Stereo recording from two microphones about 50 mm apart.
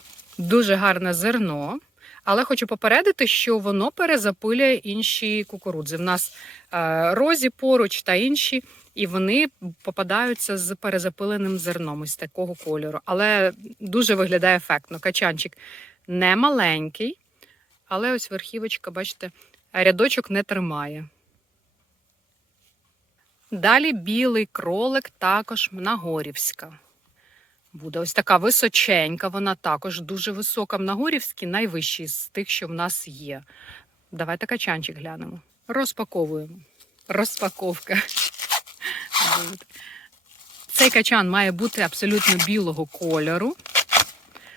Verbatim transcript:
дуже гарне зерно. Але хочу попередити, що воно перезапилює інші кукурудзи. В нас е, розі поруч та інші, і вони попадаються з перезапиленим зерном із такого кольору. Але дуже виглядає ефектно. Качанчик не маленький, але ось верхівочка, бачите, рядочок не тримає. Далі білий кролик, також Мнагорівська. Буде ось така височенька, вона також дуже висока. Мнагорівський найвищий з тих, що в нас є. Давайте качанчик глянемо. Розпаковуємо. Розпаковка. Цей качан має бути абсолютно білого кольору.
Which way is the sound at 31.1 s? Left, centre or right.
Left.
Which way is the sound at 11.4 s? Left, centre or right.
Centre.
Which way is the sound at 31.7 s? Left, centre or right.
Centre.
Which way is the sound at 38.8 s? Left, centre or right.
Centre.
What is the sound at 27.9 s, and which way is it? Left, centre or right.
Speech, centre.